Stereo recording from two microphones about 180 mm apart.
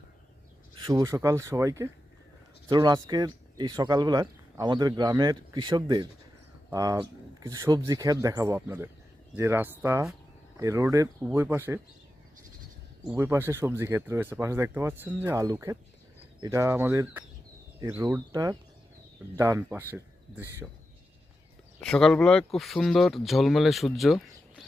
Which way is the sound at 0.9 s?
15° right (ahead or behind).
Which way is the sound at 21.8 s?
5° left (ahead or behind).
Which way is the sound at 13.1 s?
15° right (ahead or behind).